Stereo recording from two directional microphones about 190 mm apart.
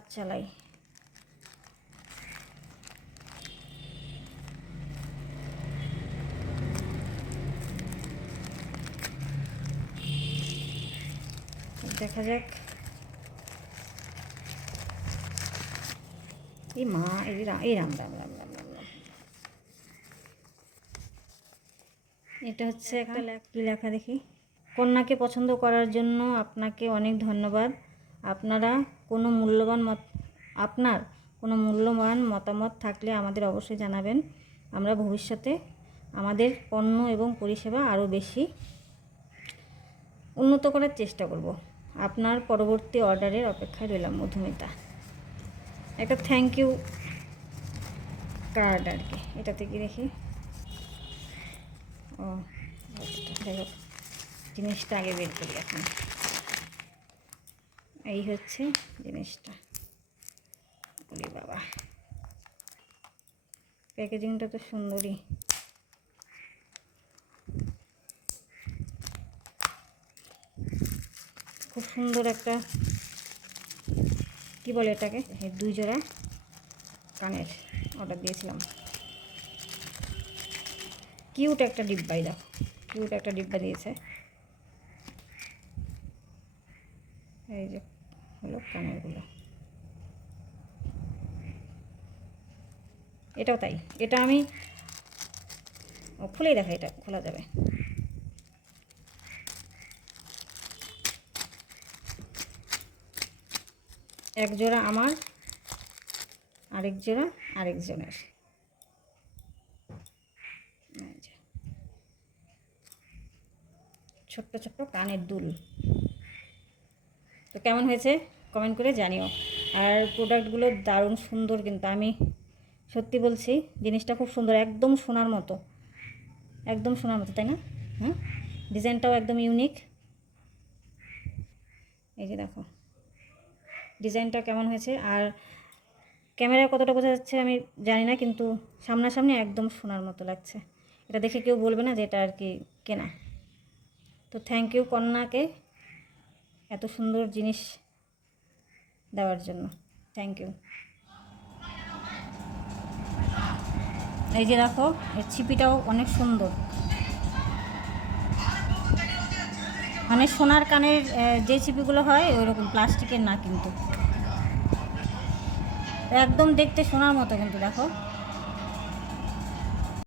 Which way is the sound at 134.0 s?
35° right (ahead or behind).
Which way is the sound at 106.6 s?
35° right (ahead or behind).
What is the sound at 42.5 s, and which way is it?
Speech, 35° right (ahead or behind).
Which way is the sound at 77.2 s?
40° right (ahead or behind).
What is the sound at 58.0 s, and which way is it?
Speech, 35° right (ahead or behind).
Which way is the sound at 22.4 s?
40° right (ahead or behind).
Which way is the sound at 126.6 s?
30° right (ahead or behind).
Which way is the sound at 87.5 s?
45° right (ahead or behind).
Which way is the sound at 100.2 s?
30° left (ahead or behind).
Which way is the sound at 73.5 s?
25° left (ahead or behind).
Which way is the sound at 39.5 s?
35° right (ahead or behind).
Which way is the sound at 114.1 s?
35° right (ahead or behind).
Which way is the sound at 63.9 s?
35° right (ahead or behind).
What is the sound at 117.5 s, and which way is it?
A woman's voice, 30° right (ahead or behind).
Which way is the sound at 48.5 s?
40° right (ahead or behind).